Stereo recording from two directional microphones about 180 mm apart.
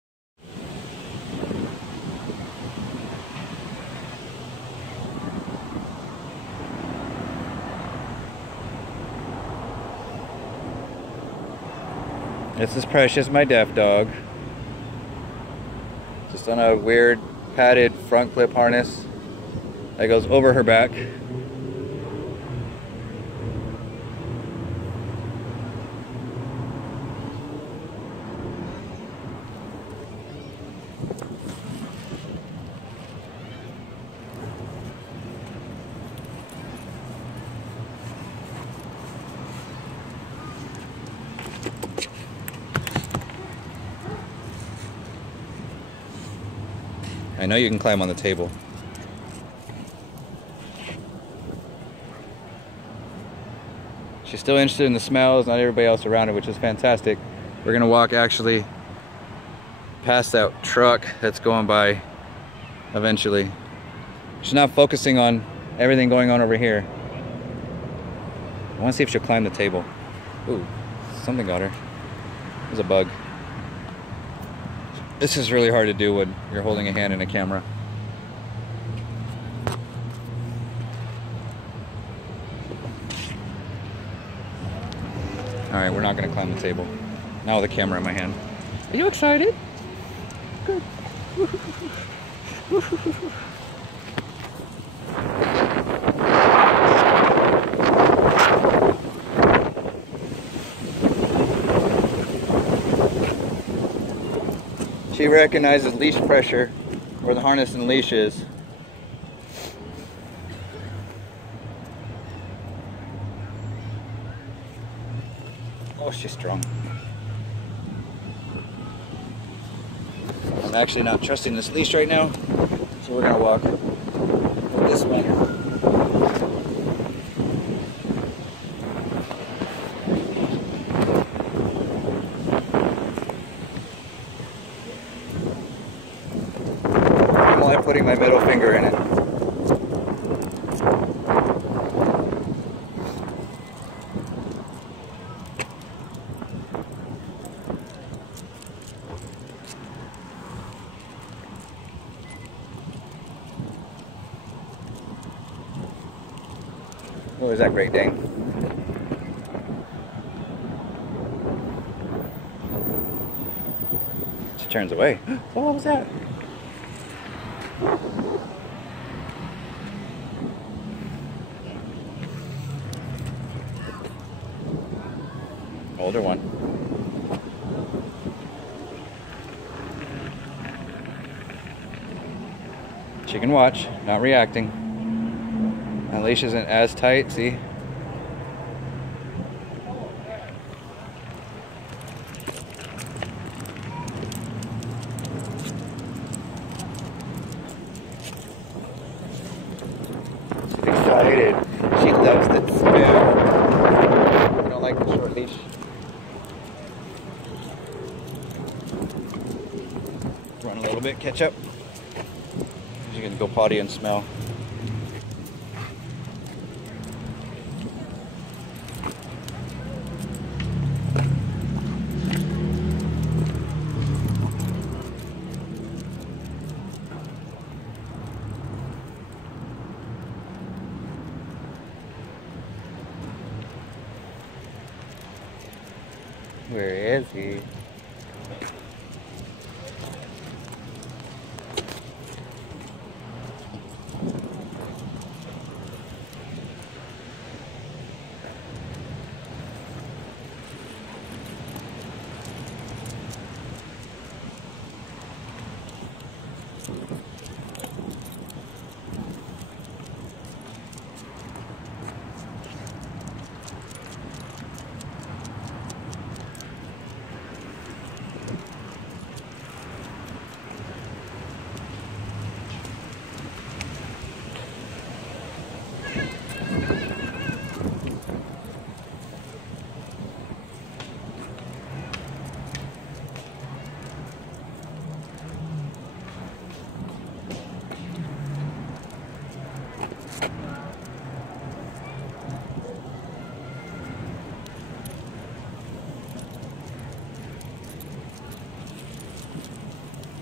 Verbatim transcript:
This is Precious, my deaf dog. Just on a weird padded front clip harness that goes over her back. I know you can climb on the table. She's still interested in the smells, not everybody else around her, which is fantastic. We're gonna walk actually past that truck that's going by eventually. She's not focusing on everything going on over here. I wanna see if she'll climb the table. Ooh, something got her. There's a bug. This is really hard to do when you're holding a hand in a camera. All right, we're not gonna climb the table. Now with the camera in my hand. Are you excited? Good. She recognizes leash pressure, where the harness and leash is. Oh, she's strong. I'm actually not trusting this leash right now, so we're gonna walk this way. Putting my middle finger in it. What was that, Great Dane? She turns away. Oh, what was that? Older one. She can watch, not reacting. My leash isn't as tight, see? She's excited. She loves the smell. I don't like the short leash. Run a little bit, catch up. She's gonna go potty and smell. Where is he?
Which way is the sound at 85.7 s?
20° left (ahead or behind).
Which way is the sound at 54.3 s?
65° left (ahead or behind).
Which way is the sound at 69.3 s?
65° left (ahead or behind).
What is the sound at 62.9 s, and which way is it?
Speech, 25° left (ahead or behind).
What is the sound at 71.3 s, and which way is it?
Speech, 30° left (ahead or behind).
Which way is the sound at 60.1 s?
20° left (ahead or behind).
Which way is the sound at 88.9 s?
35° left (ahead or behind).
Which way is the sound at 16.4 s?
55° left (ahead or behind).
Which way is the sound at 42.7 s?
20° right (ahead or behind).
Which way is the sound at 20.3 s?
75° left (ahead or behind).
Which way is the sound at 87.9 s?
10° left (ahead or behind).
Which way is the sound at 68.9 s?
85° left.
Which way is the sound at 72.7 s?
25° left (ahead or behind).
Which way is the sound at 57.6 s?
35° left (ahead or behind).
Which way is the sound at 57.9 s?
20° left (ahead or behind).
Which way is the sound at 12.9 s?
80° left.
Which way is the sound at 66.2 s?
60° left (ahead or behind).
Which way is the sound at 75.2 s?
25° left (ahead or behind).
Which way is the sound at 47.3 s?
25° left (ahead or behind).